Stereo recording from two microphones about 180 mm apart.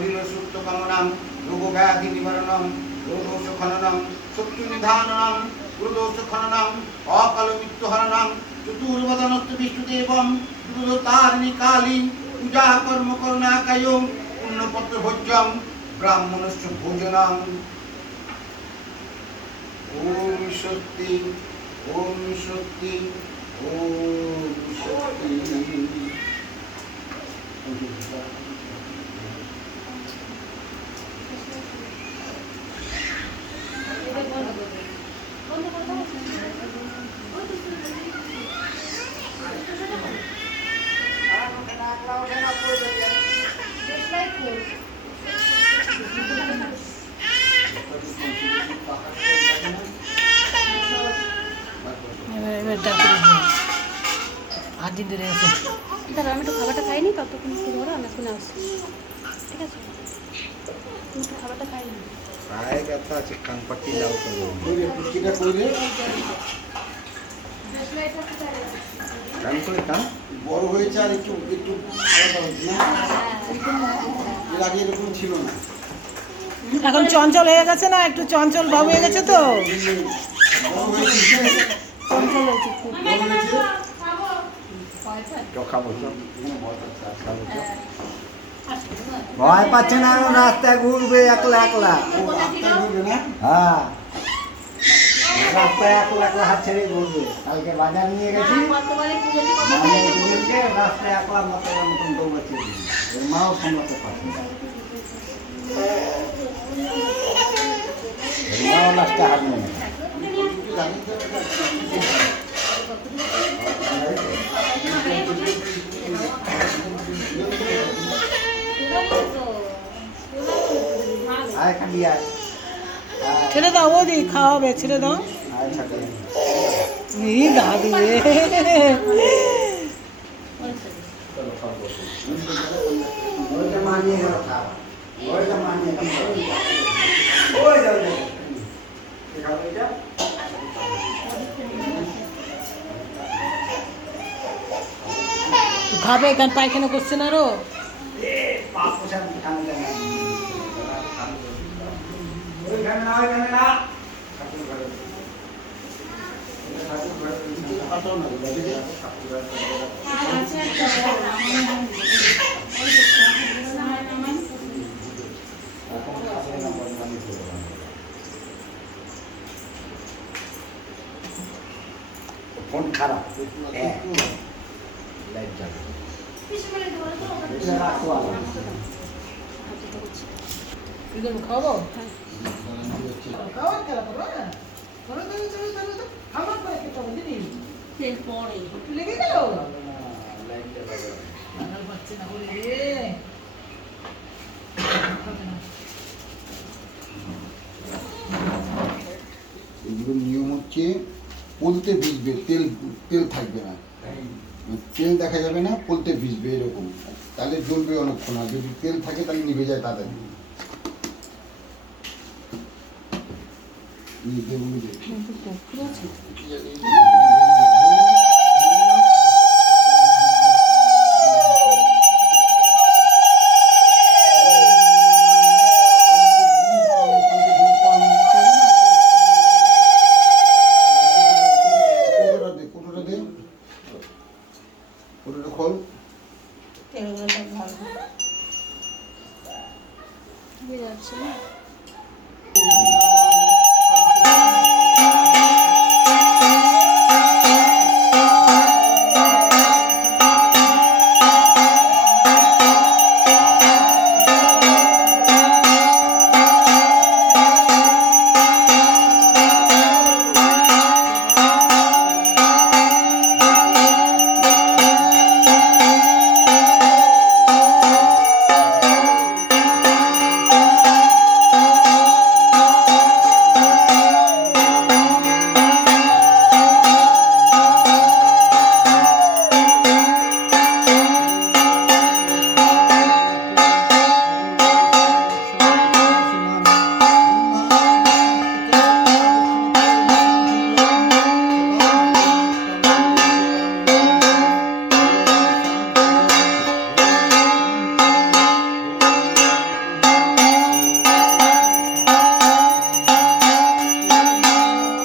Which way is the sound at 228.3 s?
15° left (ahead or behind).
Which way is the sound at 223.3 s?
20° left (ahead or behind).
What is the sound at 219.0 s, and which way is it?
Music, 25° left (ahead or behind).